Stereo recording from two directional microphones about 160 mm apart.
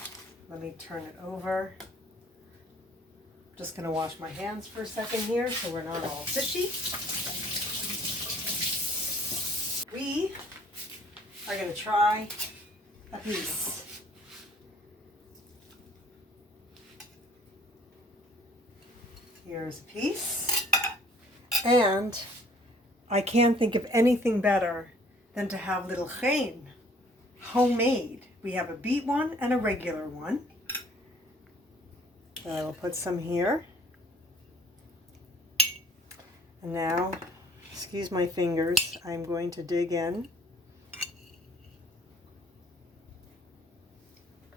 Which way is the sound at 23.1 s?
45° right (ahead or behind).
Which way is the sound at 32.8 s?
15° right (ahead or behind).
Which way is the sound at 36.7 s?
20° right (ahead or behind).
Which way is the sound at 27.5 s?
10° right (ahead or behind).